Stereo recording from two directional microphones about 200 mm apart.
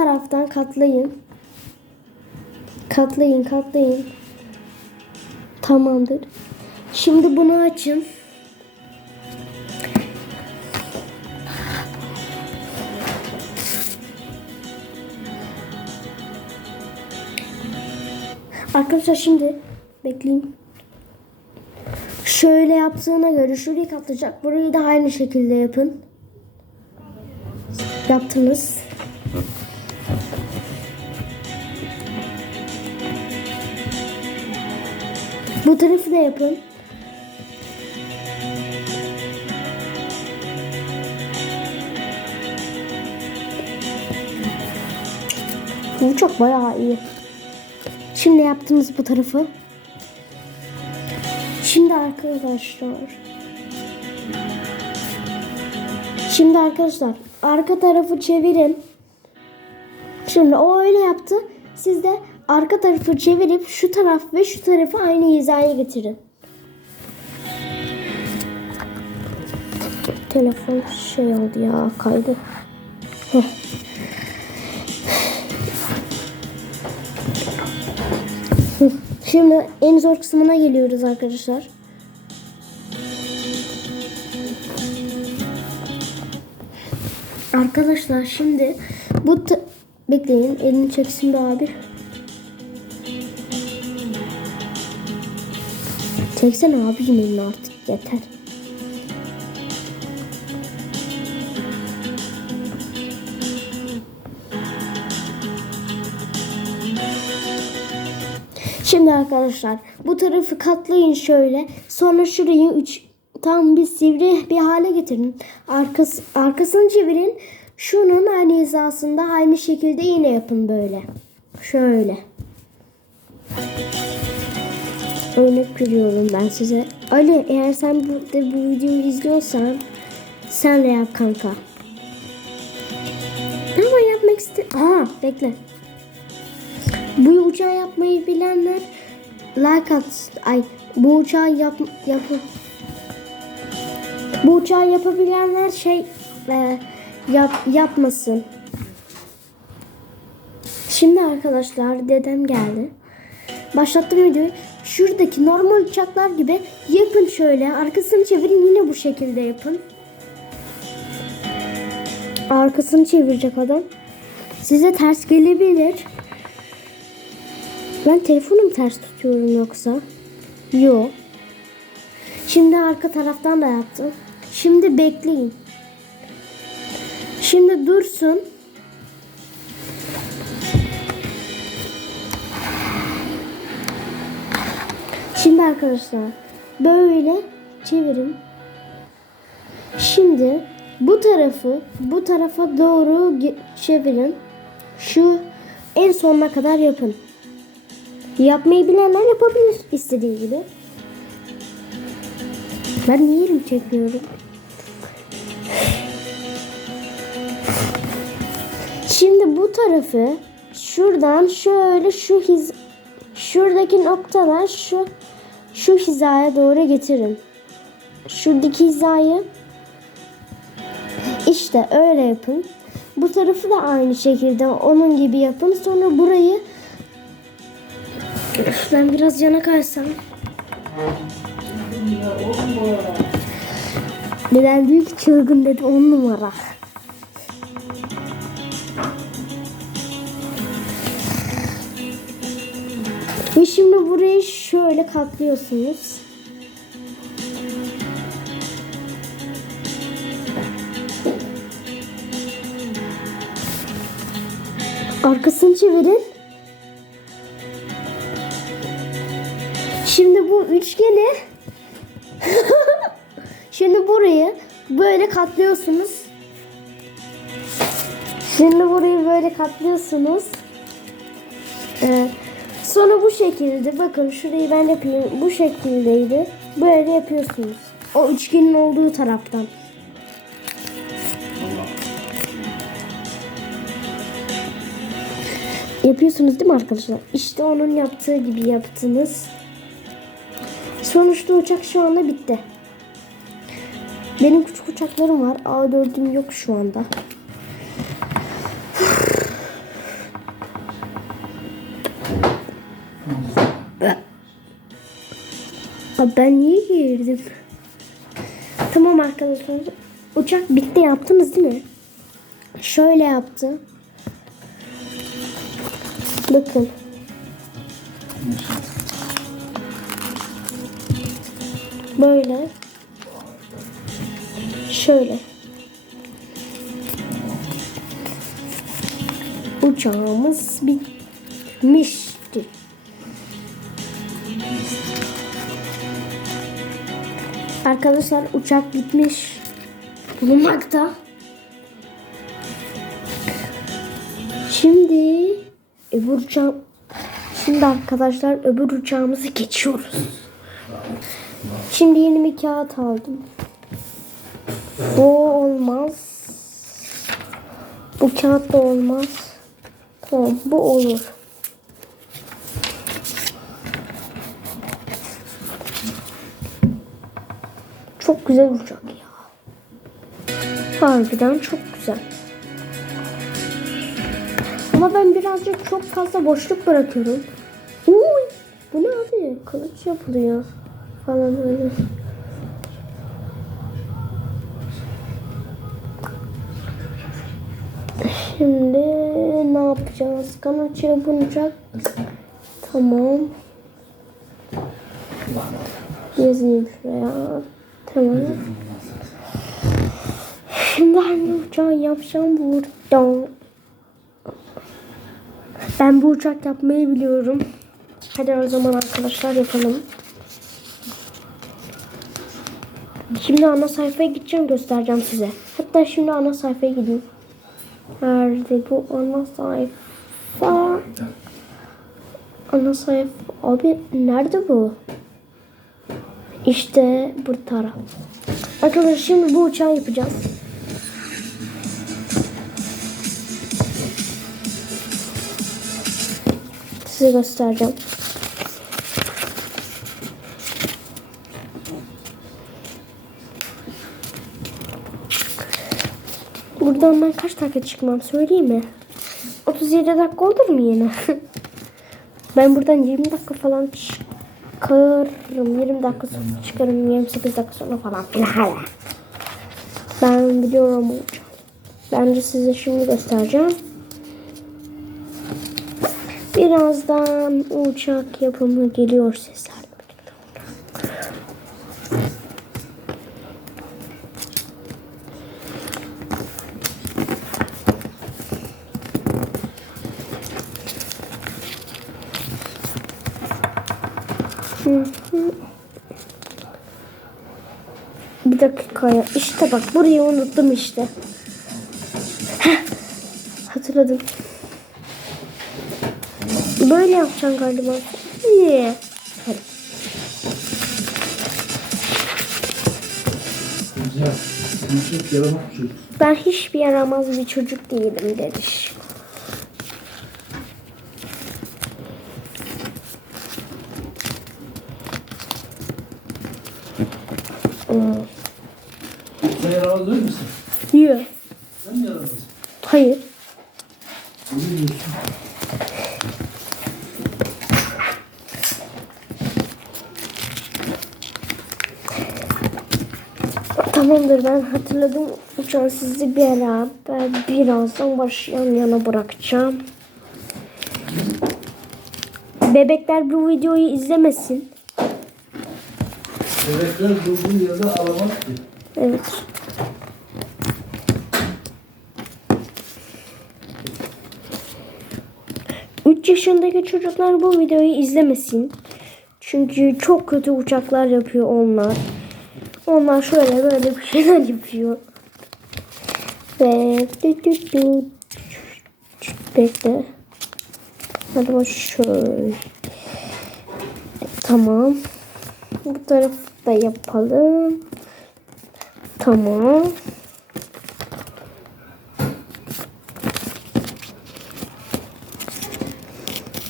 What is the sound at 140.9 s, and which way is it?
Speech, 35° left (ahead or behind).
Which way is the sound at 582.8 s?
Centre (ahead or behind).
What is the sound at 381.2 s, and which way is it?
Speech, 10° right (ahead or behind).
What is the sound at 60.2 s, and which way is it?
A woman's voice, 30° left (ahead or behind).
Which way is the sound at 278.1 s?
40° left (ahead or behind).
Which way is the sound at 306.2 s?
40° left (ahead or behind).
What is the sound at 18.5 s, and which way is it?
A woman's voice, 45° left (ahead or behind).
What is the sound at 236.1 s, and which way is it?
Speech, 25° left (ahead or behind).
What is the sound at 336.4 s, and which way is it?
Music, 30° right (ahead or behind).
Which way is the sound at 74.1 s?
40° left (ahead or behind).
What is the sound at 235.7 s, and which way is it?
Speech, 40° left (ahead or behind).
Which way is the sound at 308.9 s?
35° left (ahead or behind).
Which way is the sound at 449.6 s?
Centre (ahead or behind).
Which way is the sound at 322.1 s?
30° left (ahead or behind).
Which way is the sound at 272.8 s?
30° left (ahead or behind).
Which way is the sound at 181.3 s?
30° right (ahead or behind).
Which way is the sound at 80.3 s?
45° left (ahead or behind).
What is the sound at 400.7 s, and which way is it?
Speech, centre (ahead or behind).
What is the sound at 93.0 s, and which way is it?
Music, 25° right (ahead or behind).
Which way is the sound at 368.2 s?
10° right (ahead or behind).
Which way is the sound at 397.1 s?
10° right (ahead or behind).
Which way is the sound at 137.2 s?
40° left (ahead or behind).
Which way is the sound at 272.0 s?
40° left (ahead or behind).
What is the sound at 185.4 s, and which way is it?
A child's voice, 35° left (ahead or behind).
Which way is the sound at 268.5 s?
25° left (ahead or behind).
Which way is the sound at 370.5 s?
45° right (ahead or behind).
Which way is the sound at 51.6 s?
45° left (ahead or behind).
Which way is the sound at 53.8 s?
30° right (ahead or behind).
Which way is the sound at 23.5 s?
40° left (ahead or behind).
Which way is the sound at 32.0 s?
30° right (ahead or behind).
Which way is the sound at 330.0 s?
45° left (ahead or behind).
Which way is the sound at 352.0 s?
5° right (ahead or behind).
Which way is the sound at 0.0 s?
50° left (ahead or behind).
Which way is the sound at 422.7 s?
5° right (ahead or behind).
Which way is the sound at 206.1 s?
30° right (ahead or behind).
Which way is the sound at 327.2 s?
30° right (ahead or behind).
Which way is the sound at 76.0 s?
30° right (ahead or behind).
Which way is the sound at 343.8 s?
35° right (ahead or behind).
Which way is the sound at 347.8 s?
Centre (ahead or behind).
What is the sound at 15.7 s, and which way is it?
Music, 30° right (ahead or behind).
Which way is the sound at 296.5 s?
45° left (ahead or behind).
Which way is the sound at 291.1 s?
35° left (ahead or behind).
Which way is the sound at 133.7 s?
40° left (ahead or behind).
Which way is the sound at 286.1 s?
30° left (ahead or behind).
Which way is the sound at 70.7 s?
30° left (ahead or behind).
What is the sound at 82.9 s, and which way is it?
Music, 30° right (ahead or behind).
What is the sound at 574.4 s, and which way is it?
Speech, centre (ahead or behind).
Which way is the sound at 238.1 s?
30° right (ahead or behind).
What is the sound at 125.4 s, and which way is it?
Speech, 35° left (ahead or behind).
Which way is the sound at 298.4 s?
35° left (ahead or behind).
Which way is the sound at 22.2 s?
35° left (ahead or behind).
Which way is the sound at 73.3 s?
35° left (ahead or behind).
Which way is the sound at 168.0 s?
35° left (ahead or behind).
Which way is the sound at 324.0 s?
30° right (ahead or behind).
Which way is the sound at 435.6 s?
40° right (ahead or behind).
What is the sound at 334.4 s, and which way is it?
Music, 30° right (ahead or behind).